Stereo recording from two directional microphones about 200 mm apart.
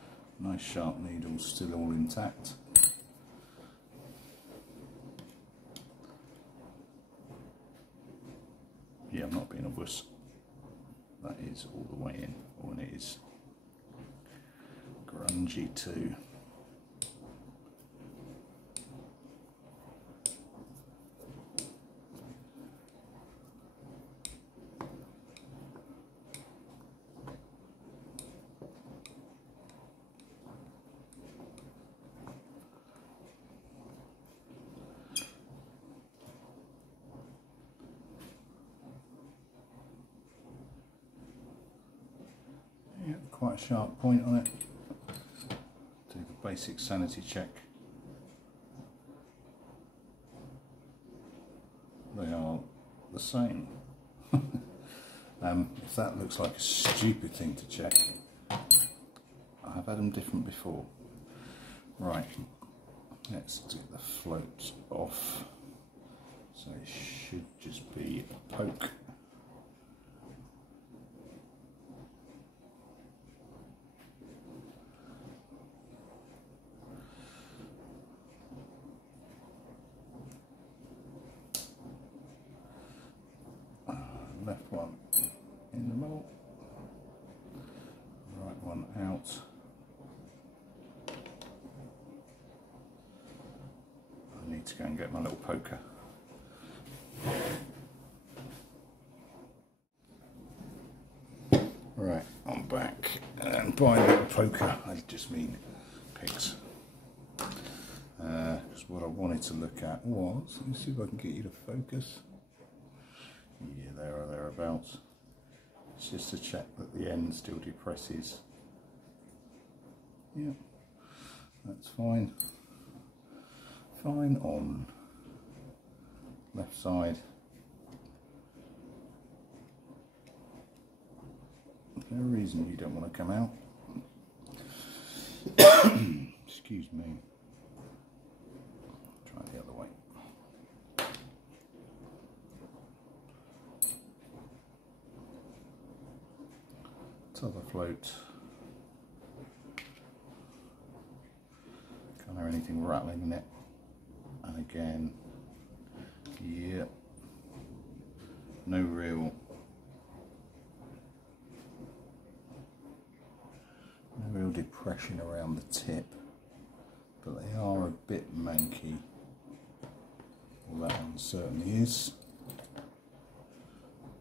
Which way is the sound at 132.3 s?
20° right (ahead or behind).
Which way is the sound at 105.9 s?
Centre (ahead or behind).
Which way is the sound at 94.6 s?
10° right (ahead or behind).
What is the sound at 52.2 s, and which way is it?
Speech, 10° left (ahead or behind).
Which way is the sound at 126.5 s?
20° right (ahead or behind).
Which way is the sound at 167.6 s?
20° left (ahead or behind).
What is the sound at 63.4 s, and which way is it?
Speech, 20° right (ahead or behind).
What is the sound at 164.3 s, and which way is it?
Speech, 15° left (ahead or behind).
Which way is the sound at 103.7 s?
40° left (ahead or behind).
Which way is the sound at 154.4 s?
15° right (ahead or behind).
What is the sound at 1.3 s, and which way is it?
Speech, 15° left (ahead or behind).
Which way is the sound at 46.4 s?
Centre (ahead or behind).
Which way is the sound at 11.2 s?
Centre (ahead or behind).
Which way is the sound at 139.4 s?
25° right (ahead or behind).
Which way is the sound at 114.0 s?
10° right (ahead or behind).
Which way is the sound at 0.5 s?
5° left (ahead or behind).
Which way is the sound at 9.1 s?
Centre (ahead or behind).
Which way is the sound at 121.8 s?
15° left (ahead or behind).